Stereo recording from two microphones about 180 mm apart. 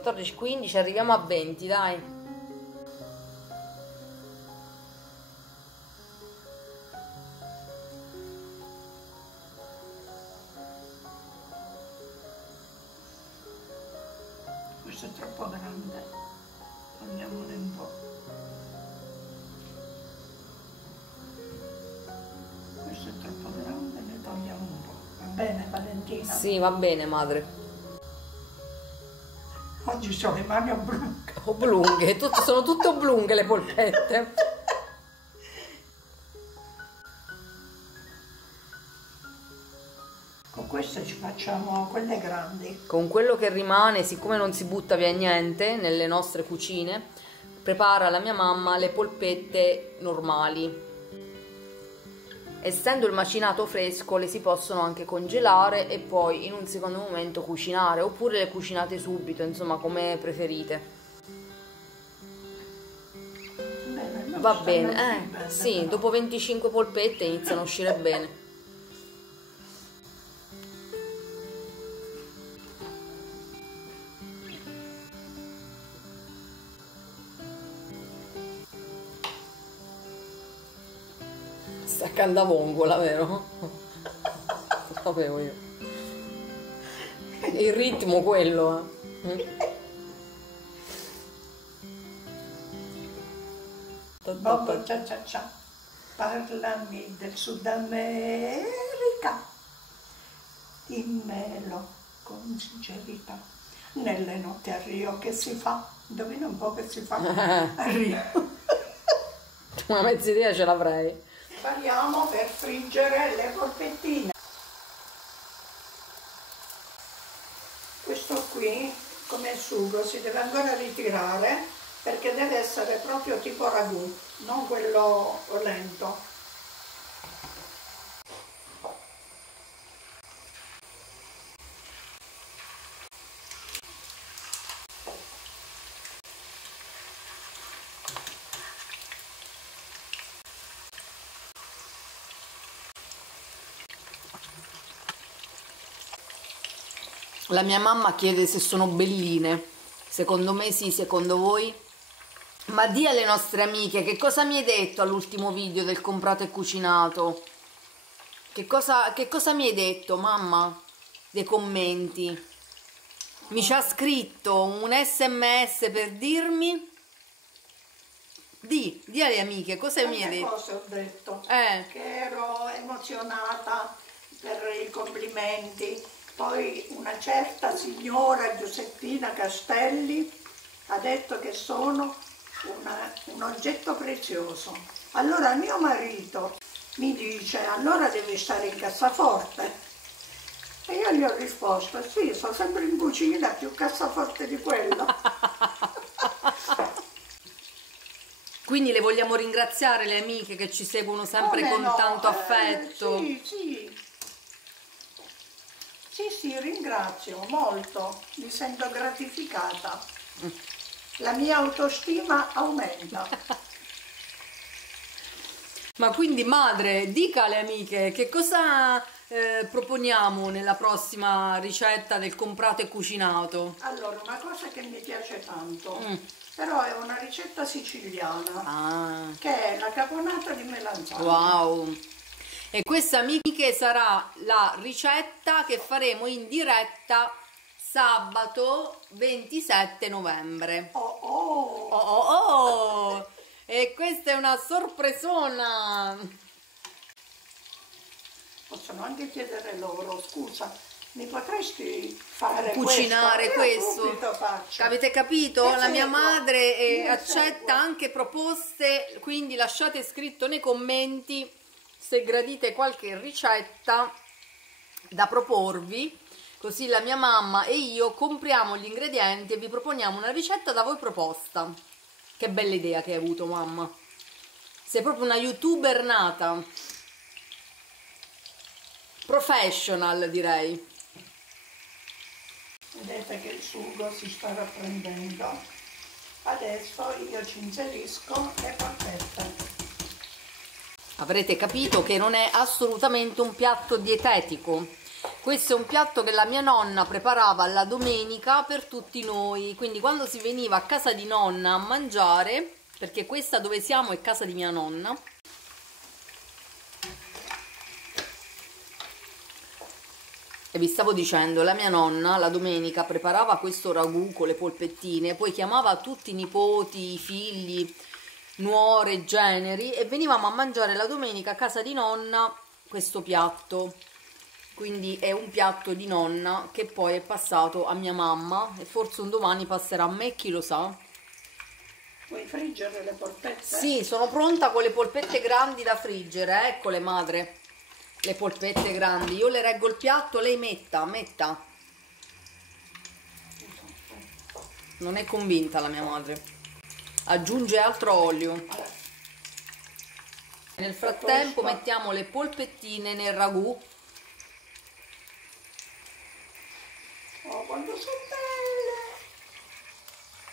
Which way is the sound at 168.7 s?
40° right (ahead or behind).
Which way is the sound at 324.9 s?
45° right (ahead or behind).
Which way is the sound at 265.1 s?
20° right (ahead or behind).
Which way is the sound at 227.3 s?
Centre (ahead or behind).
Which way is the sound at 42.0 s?
Centre (ahead or behind).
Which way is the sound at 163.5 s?
35° right (ahead or behind).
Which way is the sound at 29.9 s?
Centre (ahead or behind).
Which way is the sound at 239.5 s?
40° right (ahead or behind).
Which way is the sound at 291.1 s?
30° right (ahead or behind).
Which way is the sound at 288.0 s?
Centre (ahead or behind).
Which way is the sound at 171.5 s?
40° right (ahead or behind).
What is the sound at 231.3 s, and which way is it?
A woman's voice, 40° right (ahead or behind).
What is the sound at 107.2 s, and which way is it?
Speech, 25° left (ahead or behind).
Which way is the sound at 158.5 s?
25° right (ahead or behind).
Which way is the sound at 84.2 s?
5° left (ahead or behind).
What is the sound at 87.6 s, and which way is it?
Speech, 25° left (ahead or behind).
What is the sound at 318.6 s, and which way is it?
A woman's voice, 40° right (ahead or behind).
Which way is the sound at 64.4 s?
25° left (ahead or behind).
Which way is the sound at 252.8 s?
45° right (ahead or behind).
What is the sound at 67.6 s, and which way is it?
Speech, 25° left (ahead or behind).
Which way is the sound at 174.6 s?
Centre (ahead or behind).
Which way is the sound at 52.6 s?
15° left (ahead or behind).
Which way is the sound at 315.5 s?
40° right (ahead or behind).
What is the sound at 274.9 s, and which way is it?
Speech, 30° right (ahead or behind).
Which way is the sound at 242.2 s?
40° right (ahead or behind).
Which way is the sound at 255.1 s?
50° right (ahead or behind).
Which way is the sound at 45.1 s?
5° left (ahead or behind).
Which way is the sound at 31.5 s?
35° left (ahead or behind).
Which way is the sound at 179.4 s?
15° right (ahead or behind).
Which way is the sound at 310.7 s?
30° right (ahead or behind).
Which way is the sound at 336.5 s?
25° right (ahead or behind).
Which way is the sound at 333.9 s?
15° right (ahead or behind).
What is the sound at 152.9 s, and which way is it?
A woman's voice, 25° right (ahead or behind).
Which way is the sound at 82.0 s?
30° left (ahead or behind).